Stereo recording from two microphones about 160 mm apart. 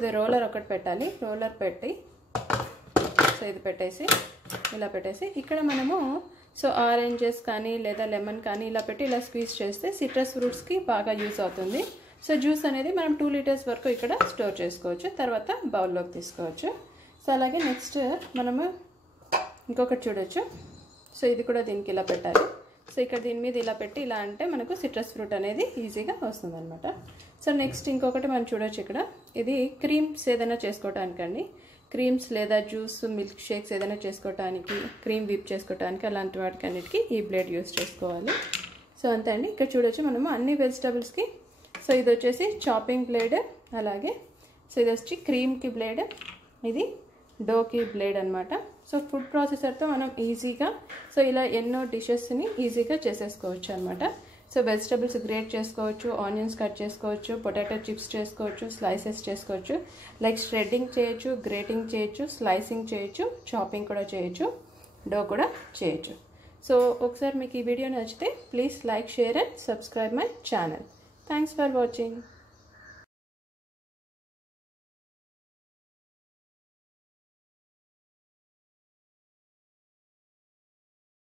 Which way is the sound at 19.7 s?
15° right (ahead or behind).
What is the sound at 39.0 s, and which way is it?
A woman's voice, 20° right (ahead or behind).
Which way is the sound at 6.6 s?
10° right (ahead or behind).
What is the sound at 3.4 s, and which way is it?
A woman's voice, 15° right (ahead or behind).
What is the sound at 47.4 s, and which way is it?
A woman's voice, 5° right (ahead or behind).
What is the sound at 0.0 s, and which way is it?
A woman's voice, 10° right (ahead or behind).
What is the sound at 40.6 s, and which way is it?
A woman's voice, 20° right (ahead or behind).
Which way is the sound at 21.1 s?
15° right (ahead or behind).